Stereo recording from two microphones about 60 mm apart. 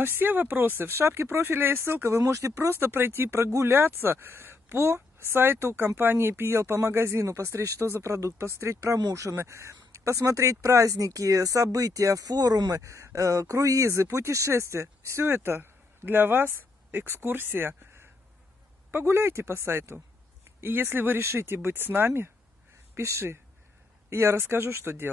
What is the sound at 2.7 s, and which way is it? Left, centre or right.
Speech, right.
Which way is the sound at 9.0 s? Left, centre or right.
Right.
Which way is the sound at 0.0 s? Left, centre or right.
Right.